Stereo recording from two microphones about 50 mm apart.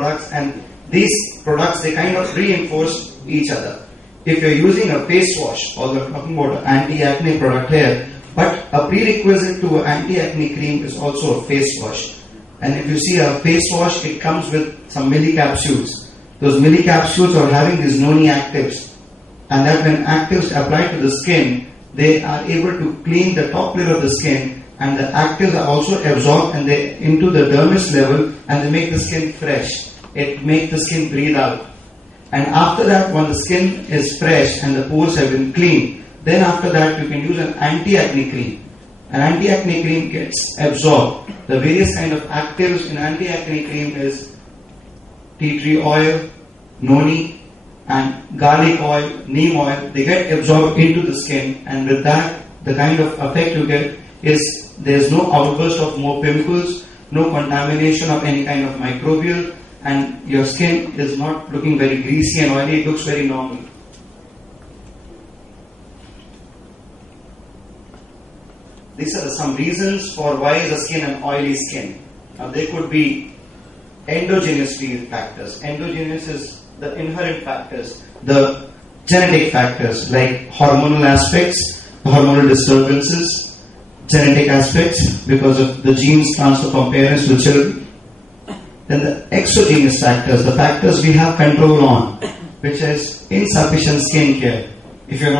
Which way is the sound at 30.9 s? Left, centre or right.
Centre.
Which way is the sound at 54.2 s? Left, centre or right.
Left.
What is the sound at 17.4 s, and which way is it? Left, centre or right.
A man's voice, centre.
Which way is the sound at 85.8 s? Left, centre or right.
Left.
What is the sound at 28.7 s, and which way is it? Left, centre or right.
A man's voice, left.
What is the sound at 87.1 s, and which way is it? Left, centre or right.
A man's voice, left.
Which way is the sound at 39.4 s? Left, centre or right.
Left.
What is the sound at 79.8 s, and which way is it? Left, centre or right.
A man's voice, left.